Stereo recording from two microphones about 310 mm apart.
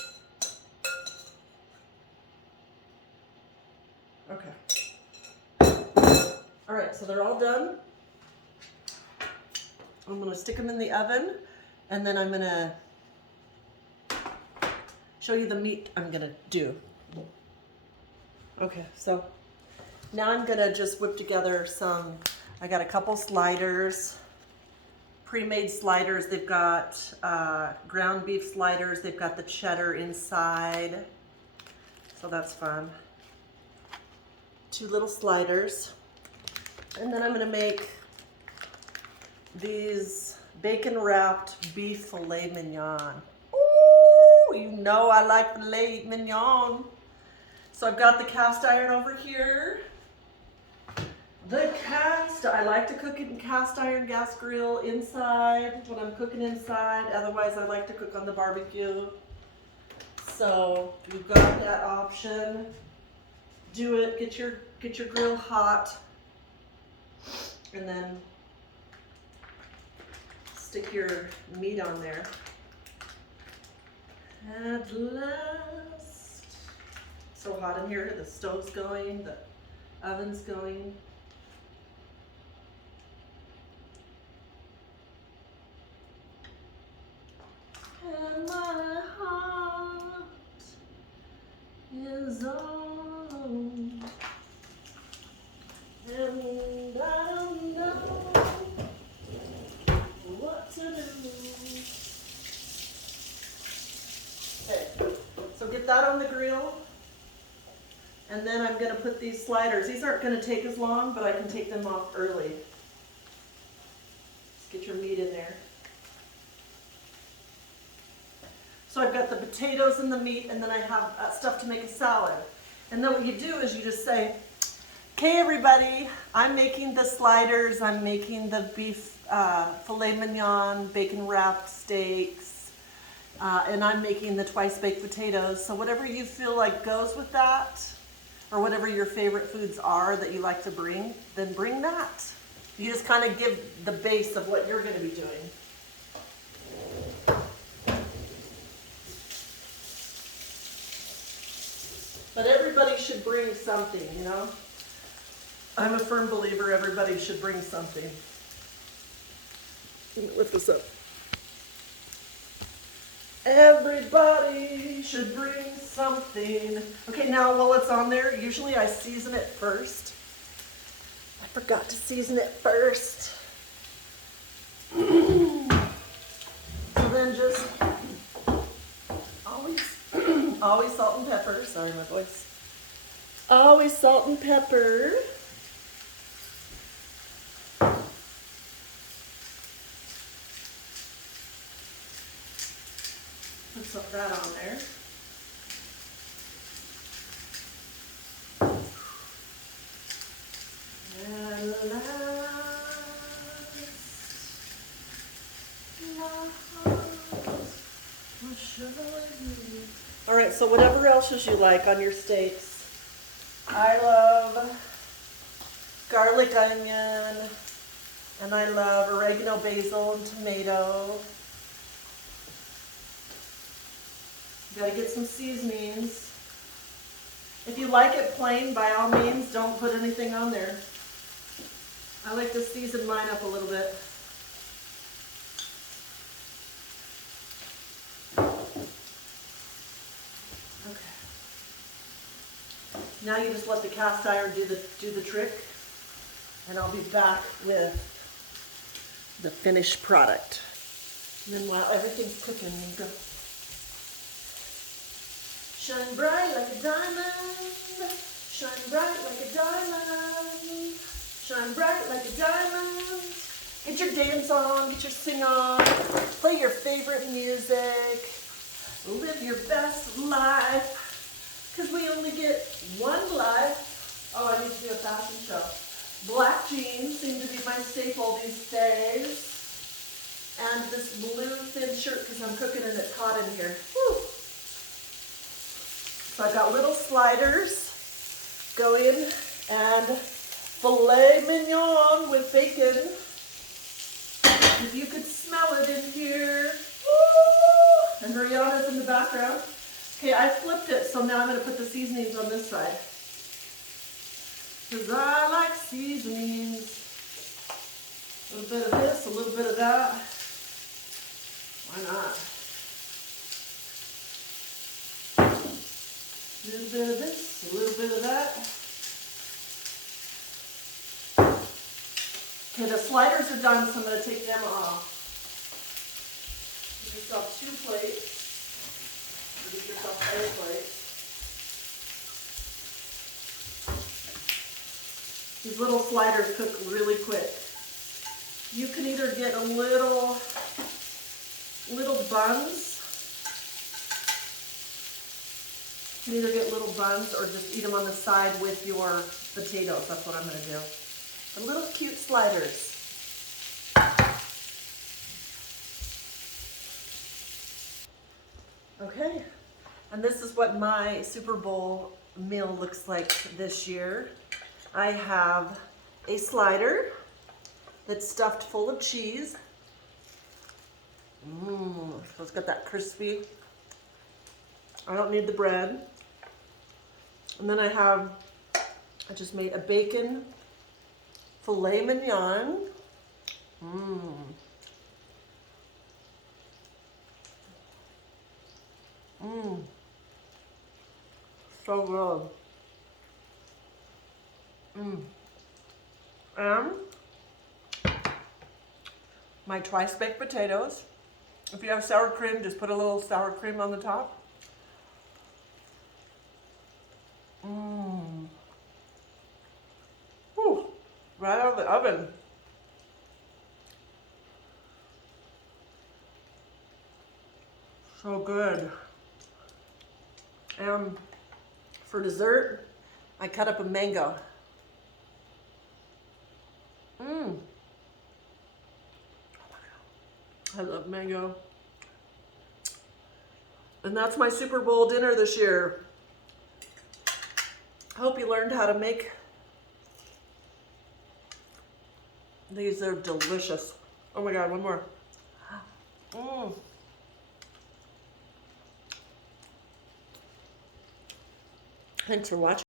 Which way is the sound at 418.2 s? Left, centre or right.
Centre.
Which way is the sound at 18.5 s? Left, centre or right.
Right.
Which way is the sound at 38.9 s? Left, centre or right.
Centre.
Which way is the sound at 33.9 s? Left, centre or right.
Centre.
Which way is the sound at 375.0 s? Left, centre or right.
Centre.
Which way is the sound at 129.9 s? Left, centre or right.
Centre.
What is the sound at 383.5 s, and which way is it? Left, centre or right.
Finger snapping, centre.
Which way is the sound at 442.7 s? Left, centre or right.
Centre.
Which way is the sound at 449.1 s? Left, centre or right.
Centre.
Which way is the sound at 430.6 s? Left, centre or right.
Centre.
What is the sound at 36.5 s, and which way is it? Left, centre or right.
Typing, centre.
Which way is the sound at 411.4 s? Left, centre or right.
Centre.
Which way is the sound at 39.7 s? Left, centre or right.
Centre.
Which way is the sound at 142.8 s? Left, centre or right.
Centre.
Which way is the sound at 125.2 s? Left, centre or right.
Centre.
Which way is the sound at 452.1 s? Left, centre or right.
Right.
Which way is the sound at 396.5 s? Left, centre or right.
Centre.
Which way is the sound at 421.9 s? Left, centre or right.
Centre.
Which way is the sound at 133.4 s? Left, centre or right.
Centre.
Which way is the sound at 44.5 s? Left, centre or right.
Centre.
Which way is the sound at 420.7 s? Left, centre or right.
Centre.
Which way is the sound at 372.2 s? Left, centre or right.
Centre.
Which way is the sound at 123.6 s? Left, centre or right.
Centre.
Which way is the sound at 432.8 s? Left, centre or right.
Centre.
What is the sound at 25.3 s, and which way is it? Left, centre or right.
Speech, centre.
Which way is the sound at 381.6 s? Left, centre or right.
Centre.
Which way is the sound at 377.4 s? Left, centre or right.
Centre.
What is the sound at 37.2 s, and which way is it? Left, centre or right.
Speech, centre.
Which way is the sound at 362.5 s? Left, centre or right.
Centre.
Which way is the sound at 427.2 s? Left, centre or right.
Centre.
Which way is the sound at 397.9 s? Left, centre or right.
Centre.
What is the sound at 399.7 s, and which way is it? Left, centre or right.
Speech, centre.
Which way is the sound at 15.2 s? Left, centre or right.
Centre.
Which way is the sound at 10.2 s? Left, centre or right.
Centre.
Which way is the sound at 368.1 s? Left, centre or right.
Centre.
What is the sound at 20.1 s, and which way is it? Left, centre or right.
A woman's voice, centre.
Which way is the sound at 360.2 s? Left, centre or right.
Centre.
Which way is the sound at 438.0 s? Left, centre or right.
Centre.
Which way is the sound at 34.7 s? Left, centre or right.
Centre.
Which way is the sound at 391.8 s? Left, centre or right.
Centre.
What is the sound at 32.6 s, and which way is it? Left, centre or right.
Speech, centre.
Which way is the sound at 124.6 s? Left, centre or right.
Centre.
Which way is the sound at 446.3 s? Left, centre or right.
Centre.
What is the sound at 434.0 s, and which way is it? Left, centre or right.
Speech, centre.